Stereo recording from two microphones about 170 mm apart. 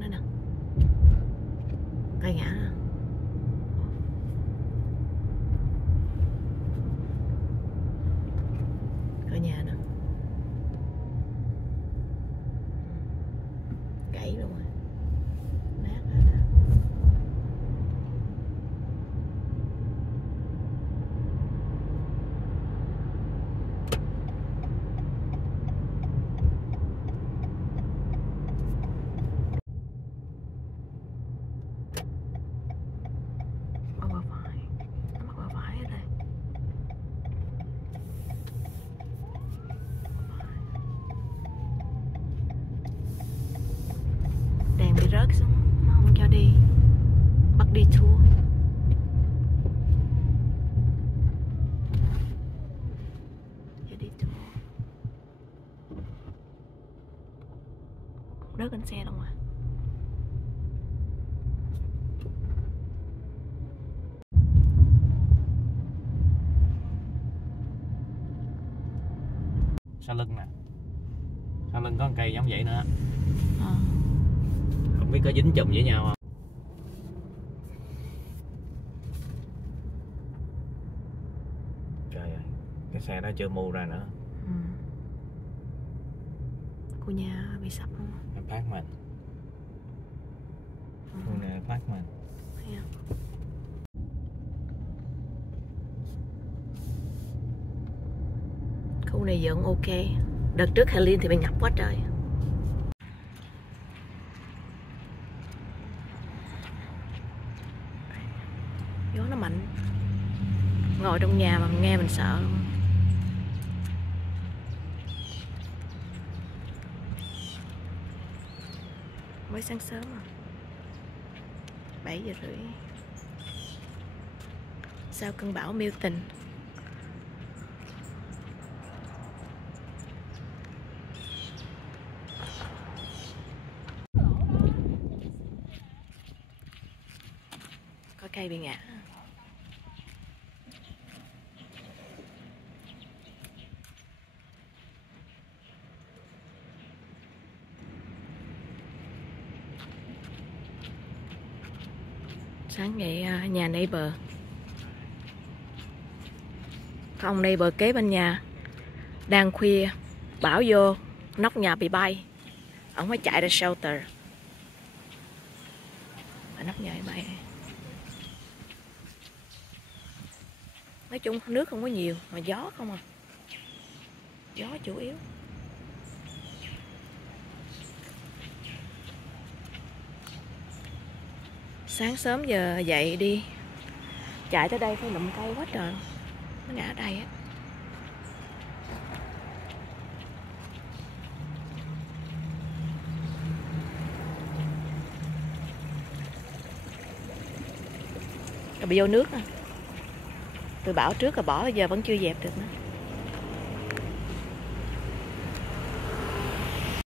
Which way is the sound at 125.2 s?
Centre (ahead or behind).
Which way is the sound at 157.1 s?
15° right (ahead or behind).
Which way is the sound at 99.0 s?
5° right (ahead or behind).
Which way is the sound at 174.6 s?
5° right (ahead or behind).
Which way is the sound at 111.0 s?
5° right (ahead or behind).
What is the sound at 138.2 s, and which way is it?
Speech, 10° right (ahead or behind).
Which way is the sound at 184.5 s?
15° right (ahead or behind).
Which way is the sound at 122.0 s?
5° right (ahead or behind).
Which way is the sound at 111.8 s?
5° right (ahead or behind).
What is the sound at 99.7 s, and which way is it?
A woman's voice, 10° right (ahead or behind).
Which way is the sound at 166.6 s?
5° right (ahead or behind).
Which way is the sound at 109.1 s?
5° left (ahead or behind).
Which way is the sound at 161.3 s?
10° right (ahead or behind).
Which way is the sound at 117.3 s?
45° right (ahead or behind).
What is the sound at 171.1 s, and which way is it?
Speech, 10° right (ahead or behind).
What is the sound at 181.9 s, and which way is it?
Speech, centre (ahead or behind).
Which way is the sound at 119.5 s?
5° right (ahead or behind).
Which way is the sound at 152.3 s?
10° right (ahead or behind).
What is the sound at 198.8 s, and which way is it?
Speech, 5° right (ahead or behind).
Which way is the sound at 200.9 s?
5° right (ahead or behind).